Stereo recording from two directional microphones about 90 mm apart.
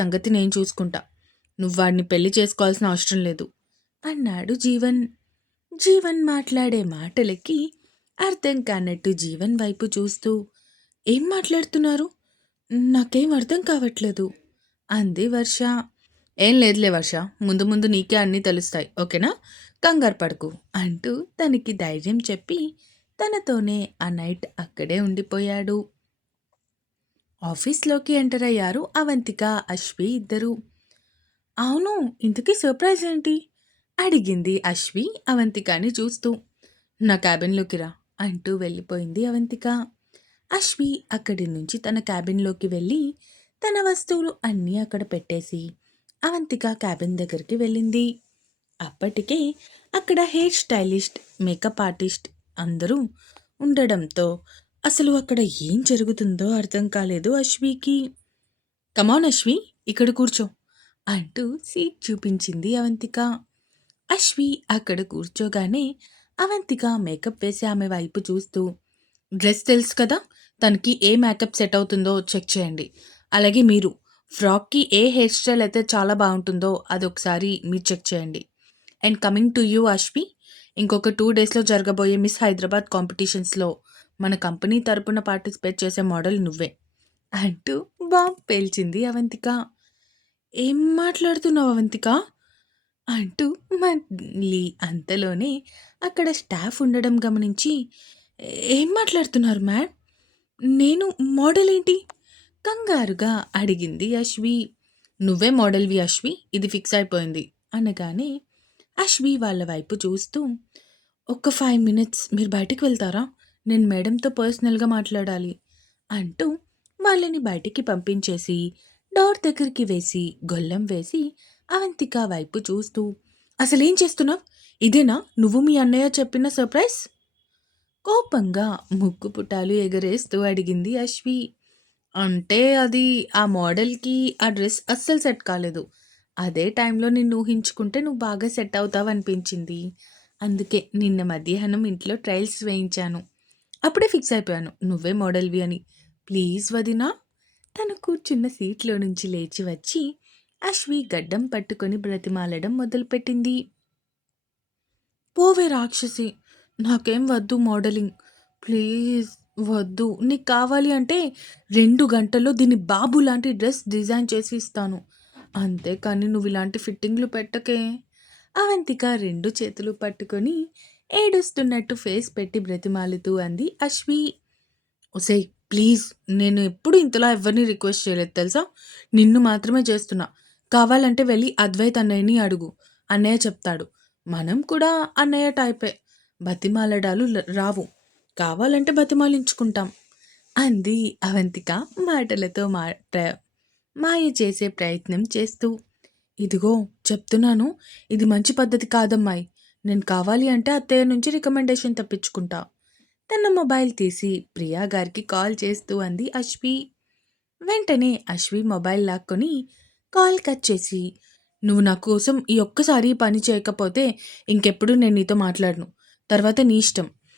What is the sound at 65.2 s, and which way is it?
Speech, 60° left (ahead or behind).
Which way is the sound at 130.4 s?
50° left (ahead or behind).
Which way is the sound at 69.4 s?
35° left (ahead or behind).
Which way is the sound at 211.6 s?
30° left (ahead or behind).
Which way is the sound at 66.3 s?
45° left (ahead or behind).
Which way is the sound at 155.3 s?
55° left (ahead or behind).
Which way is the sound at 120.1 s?
60° left (ahead or behind).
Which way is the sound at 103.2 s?
55° left (ahead or behind).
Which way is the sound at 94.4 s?
50° left (ahead or behind).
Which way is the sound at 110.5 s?
50° left (ahead or behind).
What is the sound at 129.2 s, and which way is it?
Speech, 65° left (ahead or behind).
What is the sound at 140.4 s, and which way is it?
Speech, 50° left (ahead or behind).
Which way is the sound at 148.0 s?
35° left (ahead or behind).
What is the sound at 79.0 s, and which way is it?
Speech, 45° left (ahead or behind).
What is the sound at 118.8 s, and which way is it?
A woman's voice, 40° left (ahead or behind).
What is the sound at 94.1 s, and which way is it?
Speech, 35° left (ahead or behind).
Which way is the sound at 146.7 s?
55° left (ahead or behind).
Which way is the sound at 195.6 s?
40° left (ahead or behind).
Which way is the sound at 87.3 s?
40° left (ahead or behind).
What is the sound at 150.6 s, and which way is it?
Speech, 30° left (ahead or behind).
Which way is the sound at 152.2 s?
25° left (ahead or behind).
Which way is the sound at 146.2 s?
35° left (ahead or behind).